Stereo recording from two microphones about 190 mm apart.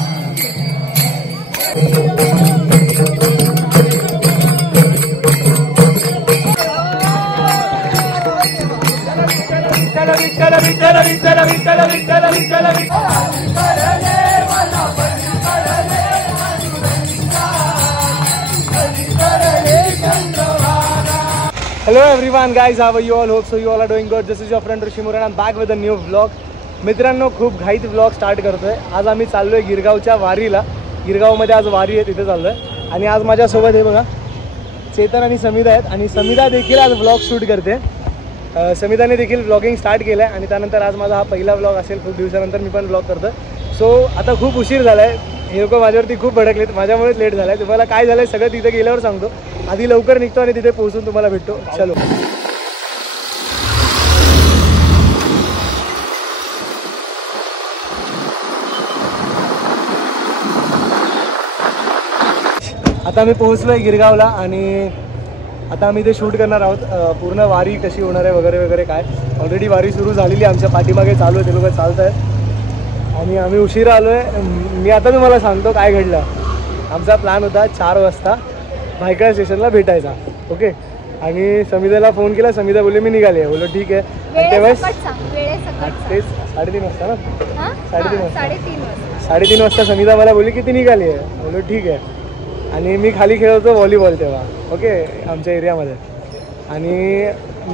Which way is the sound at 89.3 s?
10° right (ahead or behind).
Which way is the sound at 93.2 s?
5° right (ahead or behind).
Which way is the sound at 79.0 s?
5° right (ahead or behind).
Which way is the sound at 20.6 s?
10° right (ahead or behind).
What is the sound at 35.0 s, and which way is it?
Speech, 25° left (ahead or behind).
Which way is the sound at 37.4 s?
15° left (ahead or behind).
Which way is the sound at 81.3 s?
5° right (ahead or behind).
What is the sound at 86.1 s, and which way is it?
Speech, 5° right (ahead or behind).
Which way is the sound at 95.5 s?
5° right (ahead or behind).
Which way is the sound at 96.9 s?
5° right (ahead or behind).